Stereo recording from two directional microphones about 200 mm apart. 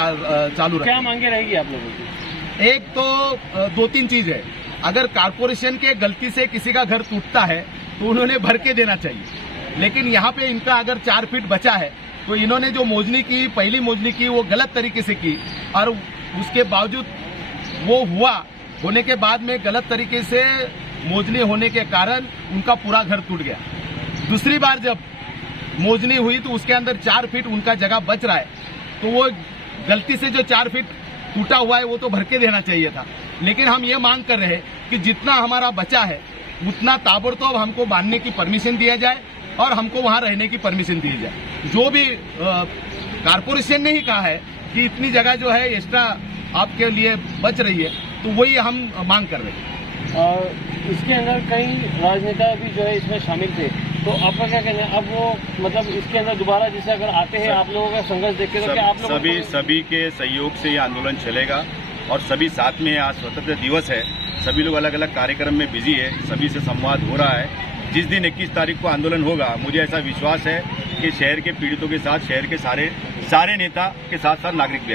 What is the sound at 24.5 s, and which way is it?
Speech, 20° right (ahead or behind).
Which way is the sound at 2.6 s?
20° right (ahead or behind).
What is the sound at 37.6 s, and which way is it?
A man's voice, 20° right (ahead or behind).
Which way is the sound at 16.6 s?
20° right (ahead or behind).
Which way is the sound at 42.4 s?
15° right (ahead or behind).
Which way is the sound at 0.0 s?
20° right (ahead or behind).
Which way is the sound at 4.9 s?
20° right (ahead or behind).